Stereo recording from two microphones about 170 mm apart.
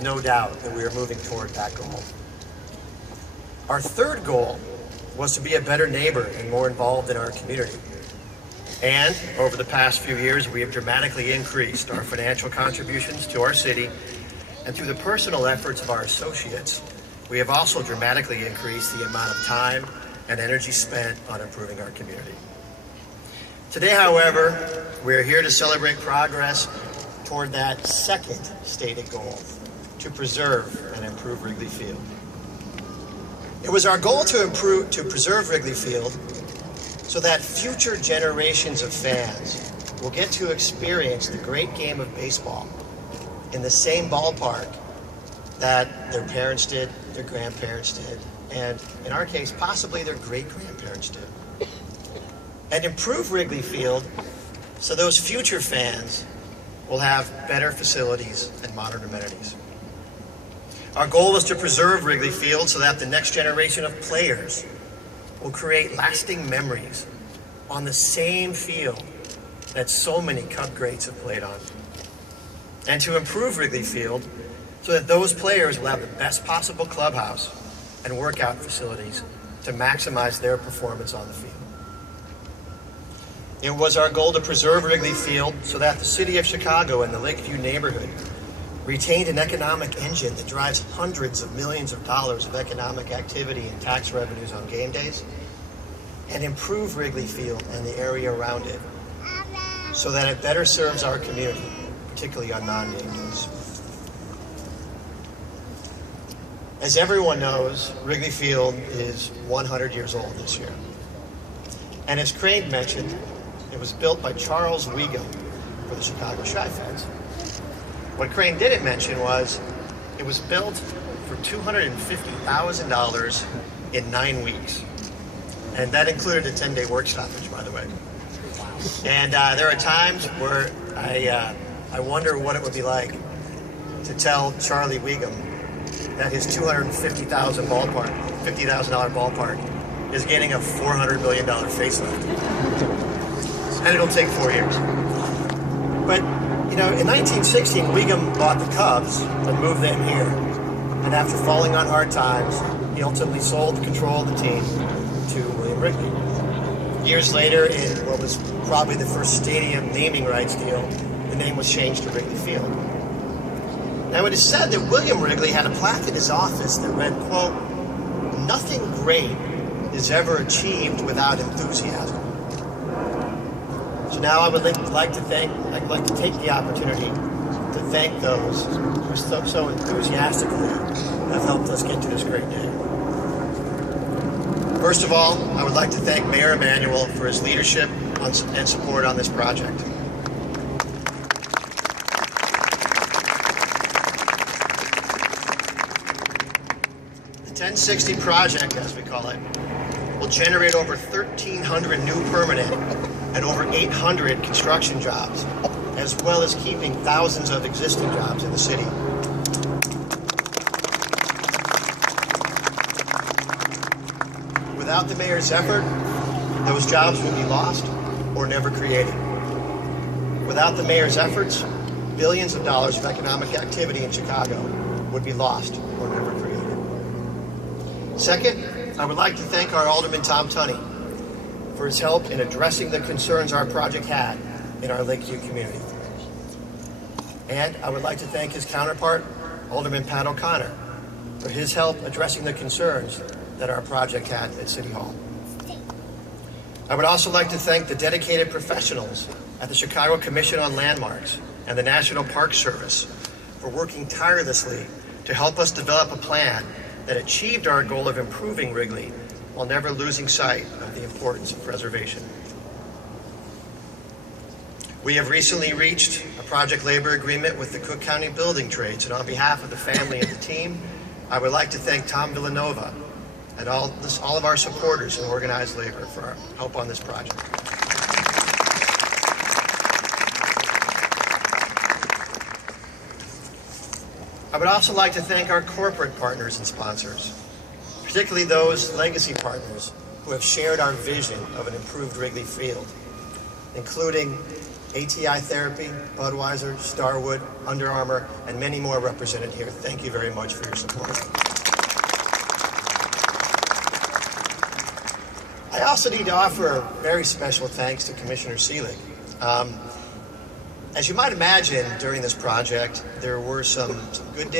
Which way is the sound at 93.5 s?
15° left (ahead or behind).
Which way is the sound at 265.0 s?
10° left (ahead or behind).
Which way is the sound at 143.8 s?
10° left (ahead or behind).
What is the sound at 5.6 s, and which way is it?
Speech, 15° left (ahead or behind).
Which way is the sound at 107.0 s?
20° left (ahead or behind).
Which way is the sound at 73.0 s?
15° left (ahead or behind).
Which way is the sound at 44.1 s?
15° left (ahead or behind).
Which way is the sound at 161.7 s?
20° left (ahead or behind).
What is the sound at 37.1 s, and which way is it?
Speech, 15° left (ahead or behind).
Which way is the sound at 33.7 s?
20° left (ahead or behind).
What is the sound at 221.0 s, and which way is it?
Speech, 20° left (ahead or behind).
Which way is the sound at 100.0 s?
15° left (ahead or behind).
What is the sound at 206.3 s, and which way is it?
Speech, 15° left (ahead or behind).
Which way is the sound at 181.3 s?
20° left (ahead or behind).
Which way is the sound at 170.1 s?
15° left (ahead or behind).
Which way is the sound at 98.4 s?
15° left (ahead or behind).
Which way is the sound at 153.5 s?
15° left (ahead or behind).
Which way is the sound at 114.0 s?
15° left (ahead or behind).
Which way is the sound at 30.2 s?
15° left (ahead or behind).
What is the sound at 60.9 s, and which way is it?
Speech, 15° left (ahead or behind).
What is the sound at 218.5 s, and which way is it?
Speech, 20° left (ahead or behind).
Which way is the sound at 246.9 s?
15° left (ahead or behind).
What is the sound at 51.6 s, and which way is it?
Cough, 35° left (ahead or behind).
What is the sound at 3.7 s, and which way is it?
Speech, 15° left (ahead or behind).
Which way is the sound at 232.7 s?
15° right (ahead or behind).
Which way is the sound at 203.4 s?
10° left (ahead or behind).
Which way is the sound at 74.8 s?
15° left (ahead or behind).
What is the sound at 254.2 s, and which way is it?
A man's voice, 10° left (ahead or behind).